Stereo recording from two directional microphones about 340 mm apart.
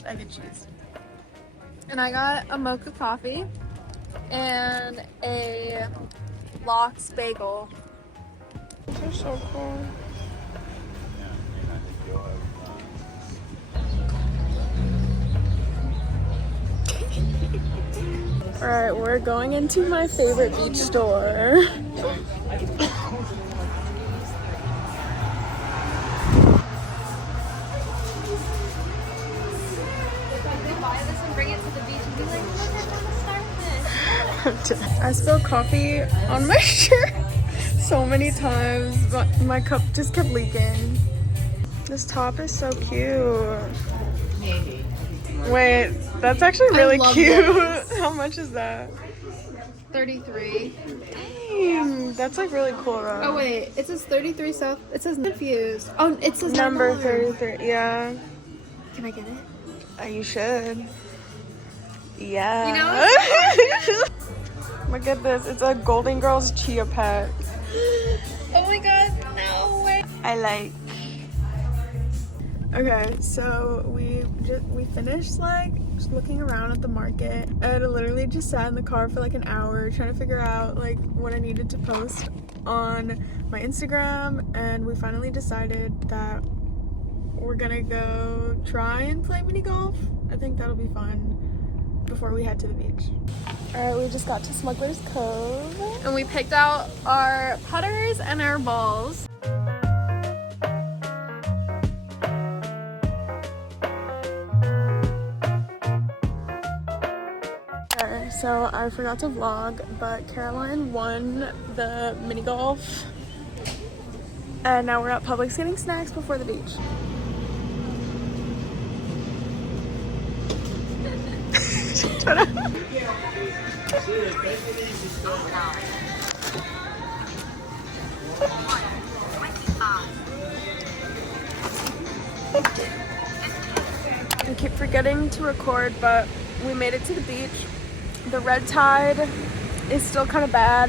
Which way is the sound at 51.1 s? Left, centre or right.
Centre.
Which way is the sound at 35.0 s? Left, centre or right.
Centre.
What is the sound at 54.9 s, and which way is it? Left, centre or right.
A woman's voice, centre.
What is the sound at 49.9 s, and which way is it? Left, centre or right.
A woman's voice, right.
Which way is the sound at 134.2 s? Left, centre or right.
Centre.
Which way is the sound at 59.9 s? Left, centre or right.
Centre.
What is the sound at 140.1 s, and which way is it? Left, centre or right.
Speech, centre.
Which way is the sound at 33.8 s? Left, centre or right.
Centre.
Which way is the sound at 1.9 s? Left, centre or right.
Centre.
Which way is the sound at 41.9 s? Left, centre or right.
Centre.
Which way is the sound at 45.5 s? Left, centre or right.
Centre.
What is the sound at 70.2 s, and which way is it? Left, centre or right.
Music, centre.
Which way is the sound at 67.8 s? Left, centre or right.
Right.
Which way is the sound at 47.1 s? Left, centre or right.
Centre.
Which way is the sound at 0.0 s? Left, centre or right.
Centre.